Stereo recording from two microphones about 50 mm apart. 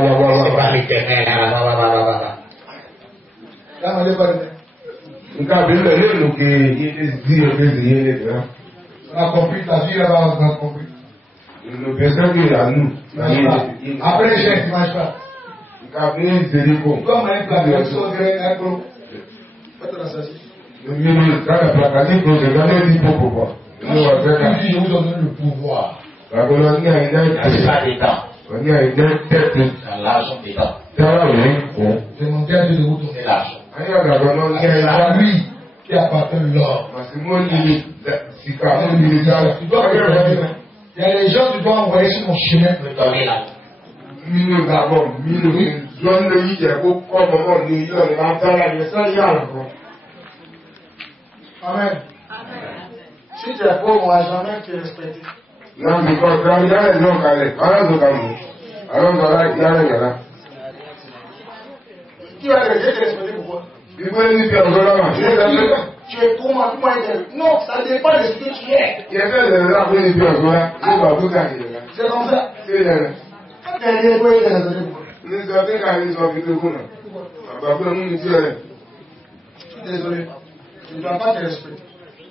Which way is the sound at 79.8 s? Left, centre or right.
Centre.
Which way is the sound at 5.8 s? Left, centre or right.
Centre.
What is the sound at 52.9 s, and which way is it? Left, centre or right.
A man's voice, centre.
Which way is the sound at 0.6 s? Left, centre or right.
Right.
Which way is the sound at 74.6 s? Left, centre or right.
Centre.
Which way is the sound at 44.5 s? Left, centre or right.
Centre.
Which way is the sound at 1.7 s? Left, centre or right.
Centre.